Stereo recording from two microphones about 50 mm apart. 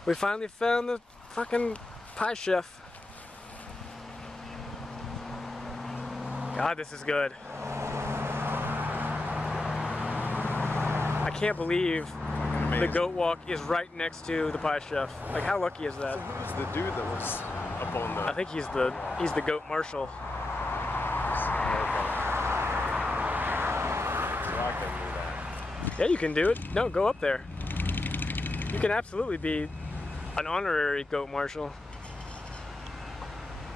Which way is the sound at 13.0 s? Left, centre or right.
Centre.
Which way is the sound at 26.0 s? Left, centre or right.
Left.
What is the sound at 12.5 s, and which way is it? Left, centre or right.
Vehicle, left.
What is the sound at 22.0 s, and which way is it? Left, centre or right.
Vehicle, right.